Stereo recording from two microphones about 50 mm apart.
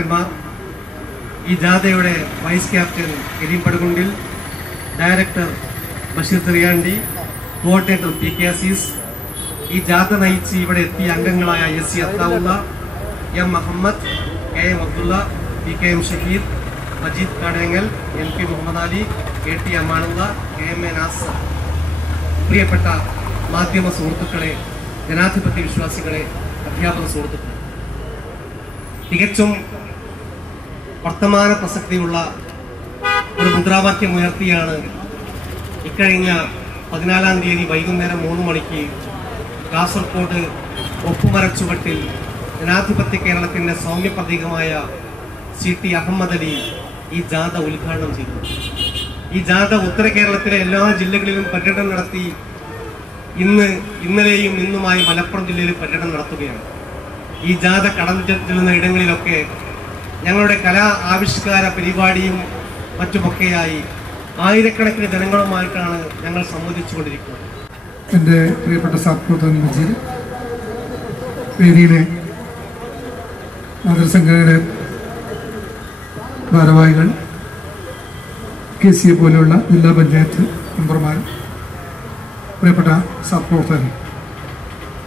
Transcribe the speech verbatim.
ഈ ജാഥയുടെ vice captain Kareem പടുകുണ്ടിൽ, director Basheer Cheriyandi, coordinator P K Azeez, ഈ ജാഥ നയിച്ച് ഇവിടെ എത്തിയ അംഗങ്ങളായ S C Athaulla, M Muhammad, K M Abdulla, P K M Shaheer, Majeed Kadengal, L P Muhammad Ali, K T Amanullah, K M A Nasar, പ്രിയപ്പെട്ട മാധ്യമ സുഹൃത്തുക്കളെ, ജനാധിപത്യ വിശ്വാസികളെ, അധ്യാപക സുഹൃത്തുക്കളെ, തികച്ചും വർത്തമാന പ്രസക്തിയുള്ള ഒരു മുദ്രാവാക്യം ഉയർത്തിയാണ് ഇക്കഴിഞ്ഞ പതിനാലാം തീയതി വൈകുന്നേരം മൂന്ന് മണിക്ക് കാസർഗോഡ് ഒപ്പുമരച്ചുവട്ടിൽ ജനാധിപത്യ കേരളത്തിന്റെ സൗമ്യ പ്രതീകമായ സി ടി അഹമ്മദ് അലി ഈ ജാഥ ഉദ്ഘാടനം ചെയ്തു. ഈ ജാഥ ഉത്തര കേരളത്തിലെ എല്ലാ ജില്ലകളിലും പര്യടനം നടത്തി ഇന്ന് ഇന്നലെയും ഇന്നുമായി മലപ്പുറം ജില്ലയിൽ പര്യടനം നടത്തുകയാണ്. ഈ ജാഥ കടന്നു ചെല്ലുന്ന ഇടങ്ങളിലൊക്കെ ഞങ്ങളുടെ കലാ ആവിഷ്കാര പരിപാടിയും മറ്റുമൊക്കെയായി ആയിരക്കണക്കിന് ജനങ്ങളുമായിട്ടാണ് ഞങ്ങൾ സംവദിച്ചു കൊണ്ടിരിക്കുന്നത്. എൻ്റെ പ്രിയപ്പെട്ട സഹപ്രവർത്തകൻ മജീദ്, വേദിയിലെ മാതൃസംഘടനയുടെ ഭാരവാഹികൾ, കെ സി എ പോലെയുള്ള ജില്ലാ പഞ്ചായത്ത് മെമ്പർമാർ, പ്രിയപ്പെട്ട സഹപ്രവർത്തകർ,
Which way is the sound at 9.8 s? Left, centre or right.
Left.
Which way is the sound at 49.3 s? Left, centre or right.
Centre.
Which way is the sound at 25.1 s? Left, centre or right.
Left.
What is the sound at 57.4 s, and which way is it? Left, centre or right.
A man's voice, centre.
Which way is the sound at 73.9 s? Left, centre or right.
Centre.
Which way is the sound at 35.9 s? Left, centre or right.
Centre.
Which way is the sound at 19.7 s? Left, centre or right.
Centre.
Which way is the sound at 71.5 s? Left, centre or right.
Centre.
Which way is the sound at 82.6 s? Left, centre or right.
Centre.